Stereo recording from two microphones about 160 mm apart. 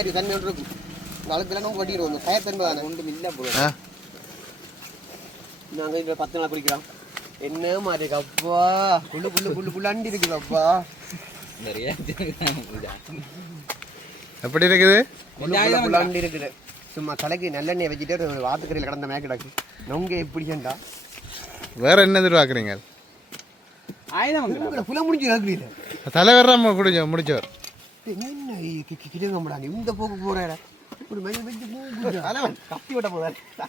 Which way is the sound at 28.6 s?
50° right (ahead or behind).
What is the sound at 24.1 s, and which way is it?
Speech, 20° left (ahead or behind).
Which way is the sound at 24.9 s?
10° right (ahead or behind).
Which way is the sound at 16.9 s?
15° right (ahead or behind).